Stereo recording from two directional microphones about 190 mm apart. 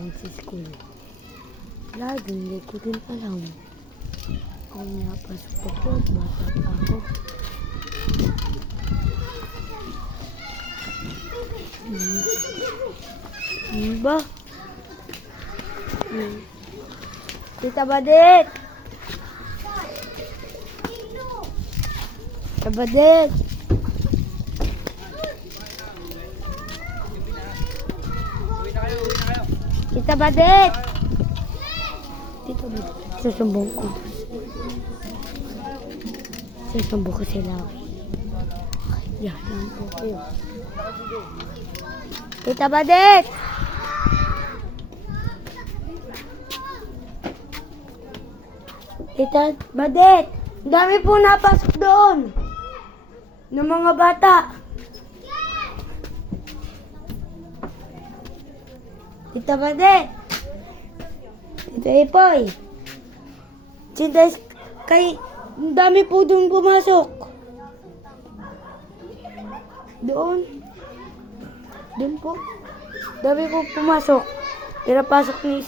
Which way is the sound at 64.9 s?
45° right (ahead or behind).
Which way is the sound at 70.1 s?
25° right (ahead or behind).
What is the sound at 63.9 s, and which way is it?
Speech, 15° right (ahead or behind).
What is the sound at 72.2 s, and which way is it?
A child's voice, 25° right (ahead or behind).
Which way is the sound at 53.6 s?
10° left (ahead or behind).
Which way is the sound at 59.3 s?
20° right (ahead or behind).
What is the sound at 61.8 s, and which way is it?
Speech, 45° right (ahead or behind).